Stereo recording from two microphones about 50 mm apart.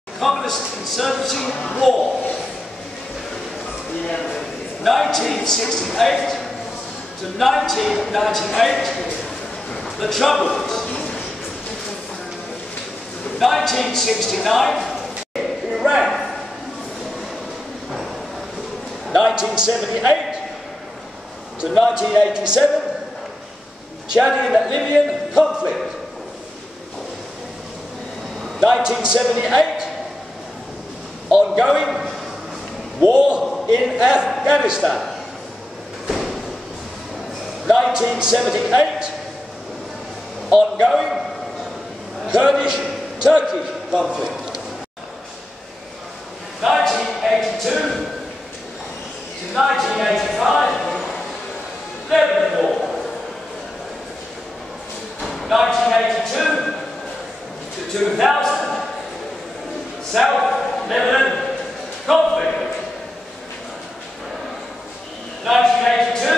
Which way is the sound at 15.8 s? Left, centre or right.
Centre.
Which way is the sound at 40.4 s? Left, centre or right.
Centre.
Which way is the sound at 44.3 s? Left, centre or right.
Centre.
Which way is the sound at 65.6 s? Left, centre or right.
Centre.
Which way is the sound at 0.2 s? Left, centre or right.
Centre.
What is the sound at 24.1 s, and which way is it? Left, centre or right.
A man's voice, centre.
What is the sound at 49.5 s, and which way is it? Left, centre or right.
A man's voice, centre.